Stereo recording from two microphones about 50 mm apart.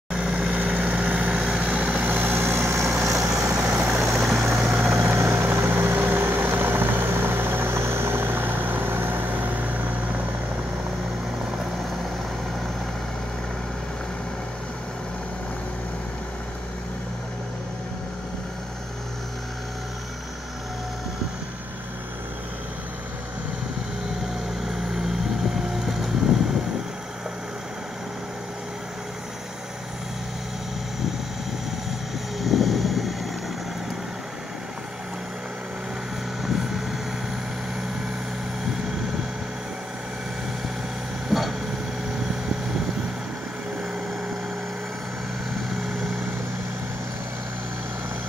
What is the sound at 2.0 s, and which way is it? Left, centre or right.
Vehicle, right.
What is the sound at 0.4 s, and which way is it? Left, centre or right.
Vehicle, right.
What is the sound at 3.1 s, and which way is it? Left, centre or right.
Vehicle, right.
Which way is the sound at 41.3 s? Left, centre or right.
Centre.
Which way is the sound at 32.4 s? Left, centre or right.
Centre.